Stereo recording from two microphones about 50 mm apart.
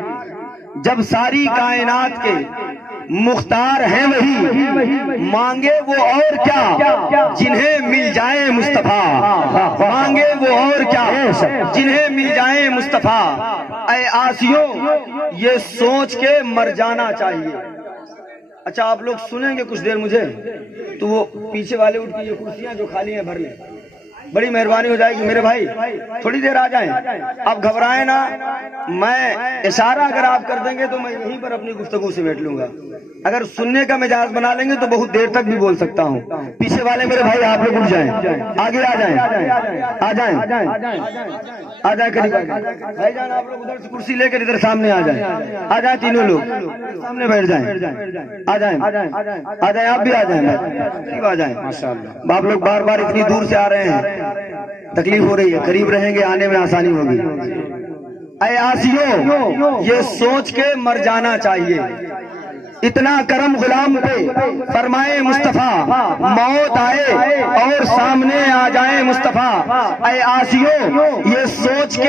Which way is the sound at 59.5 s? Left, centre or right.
Left.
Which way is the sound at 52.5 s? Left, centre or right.
Left.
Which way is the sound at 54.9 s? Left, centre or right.
Left.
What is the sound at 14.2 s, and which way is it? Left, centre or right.
A man's voice, left.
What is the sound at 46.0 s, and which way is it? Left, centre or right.
A man's voice, left.